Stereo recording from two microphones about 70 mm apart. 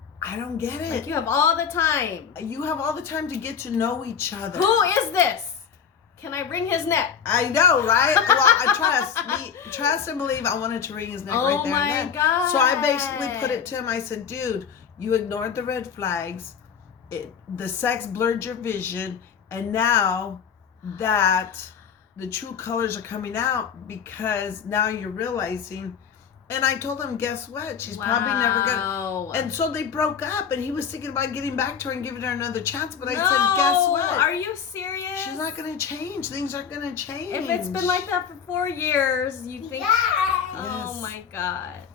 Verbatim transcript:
I don't get it. Like, you have all the time. You have all the time to get to know each other. Who is this? Can I wring his neck? I know, right? Well, I trust me, trust and believe I wanted to wring his neck oh right there and then. Oh my God. So I basically put it to him. I said, dude, you ignored the red flags. It, the sex blurred your vision. And now that the true colors are coming out because now you're realizing. And I told him, guess what? She's wow. probably never going to. And so they broke up, and he was thinking about getting back to her and giving her another chance. But I no. said, guess what? Are you serious? She's not going to change. Things aren't going to change. If it's been like that for four years, you think, yes. oh my God.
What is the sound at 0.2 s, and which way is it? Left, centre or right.
A woman's voice, left.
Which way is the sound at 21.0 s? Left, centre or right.
Left.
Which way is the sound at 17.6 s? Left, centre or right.
Left.